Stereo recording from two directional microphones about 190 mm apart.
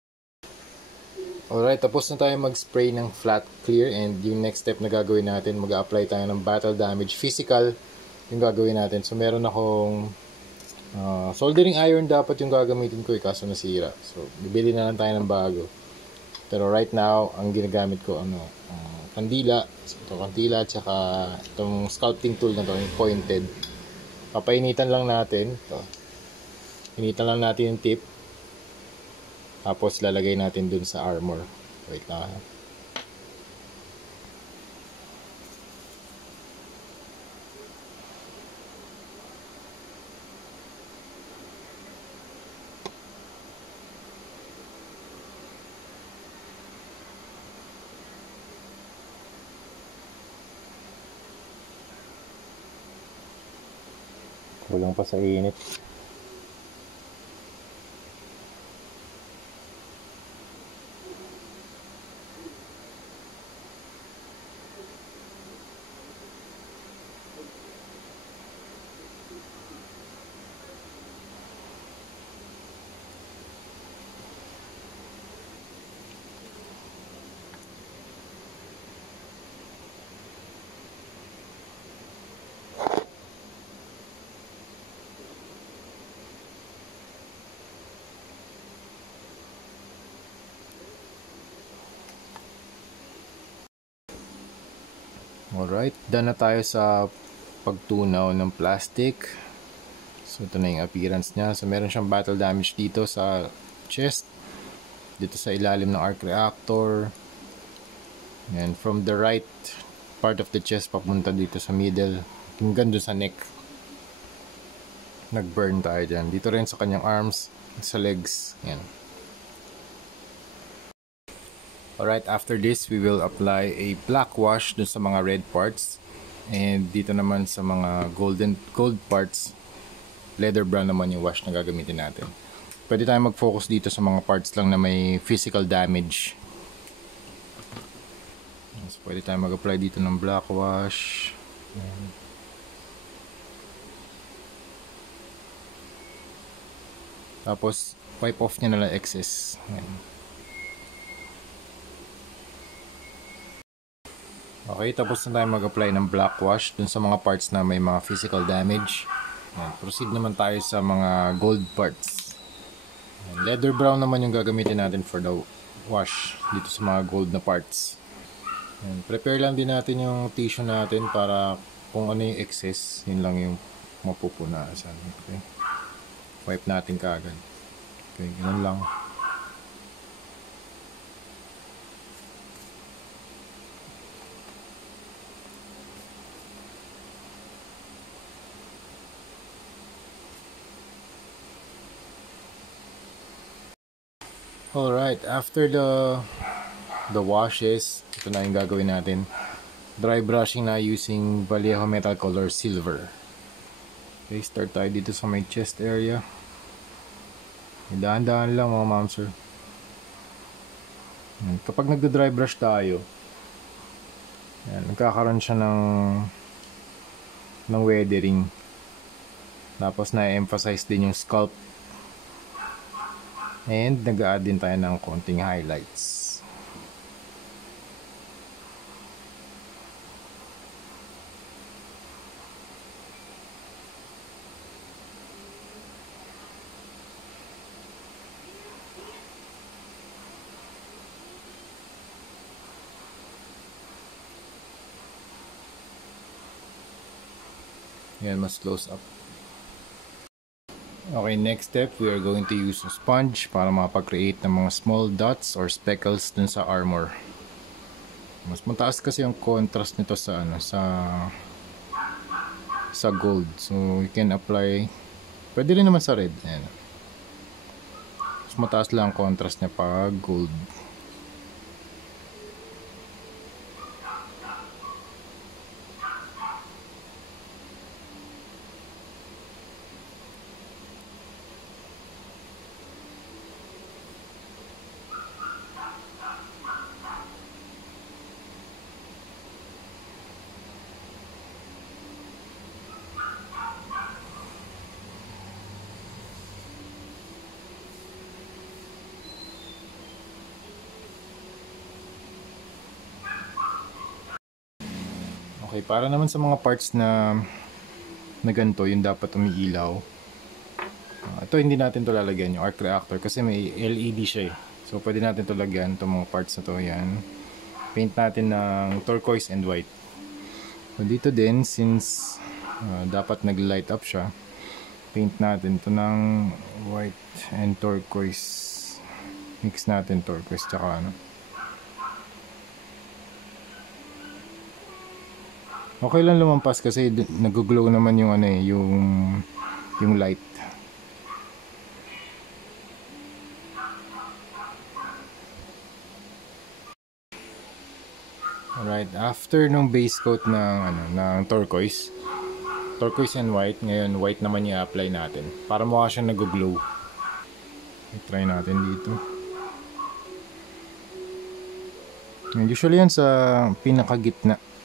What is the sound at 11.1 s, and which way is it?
Speech, 25° right (ahead or behind).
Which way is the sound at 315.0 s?
45° right (ahead or behind).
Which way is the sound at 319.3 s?
45° right (ahead or behind).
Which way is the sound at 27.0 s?
25° right (ahead or behind).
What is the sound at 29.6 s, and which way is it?
Speech, 25° right (ahead or behind).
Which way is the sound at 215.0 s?
45° right (ahead or behind).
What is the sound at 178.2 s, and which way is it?
Speech, 45° right (ahead or behind).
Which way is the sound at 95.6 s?
45° right (ahead or behind).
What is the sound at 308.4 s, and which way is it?
Speech, 50° right (ahead or behind).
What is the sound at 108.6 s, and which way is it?
Speech, 45° right (ahead or behind).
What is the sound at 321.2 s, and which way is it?
Speech, 55° right (ahead or behind).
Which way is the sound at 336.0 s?
45° right (ahead or behind).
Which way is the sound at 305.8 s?
30° right (ahead or behind).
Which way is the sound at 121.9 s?
30° right (ahead or behind).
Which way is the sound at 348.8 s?
35° right (ahead or behind).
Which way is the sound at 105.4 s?
45° right (ahead or behind).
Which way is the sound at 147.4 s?
55° right (ahead or behind).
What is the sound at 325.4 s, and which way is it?
Speech, 50° right (ahead or behind).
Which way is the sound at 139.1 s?
45° right (ahead or behind).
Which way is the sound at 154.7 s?
30° right (ahead or behind).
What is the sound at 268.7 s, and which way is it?
Speech, 60° right (ahead or behind).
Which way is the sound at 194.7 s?
25° right (ahead or behind).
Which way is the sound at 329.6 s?
55° right (ahead or behind).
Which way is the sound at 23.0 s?
20° right (ahead or behind).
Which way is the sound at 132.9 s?
50° right (ahead or behind).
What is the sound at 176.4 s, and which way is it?
Speech, 45° right (ahead or behind).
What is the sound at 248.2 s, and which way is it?
Speech, 25° right (ahead or behind).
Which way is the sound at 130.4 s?
45° right (ahead or behind).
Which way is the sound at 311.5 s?
40° right (ahead or behind).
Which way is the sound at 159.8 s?
30° right (ahead or behind).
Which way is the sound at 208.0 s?
45° right (ahead or behind).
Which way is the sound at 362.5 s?
55° right (ahead or behind).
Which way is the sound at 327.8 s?
50° right (ahead or behind).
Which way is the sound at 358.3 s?
45° right (ahead or behind).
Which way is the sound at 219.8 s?
45° right (ahead or behind).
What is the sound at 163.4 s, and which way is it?
Speech, 25° right (ahead or behind).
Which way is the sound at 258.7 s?
55° right (ahead or behind).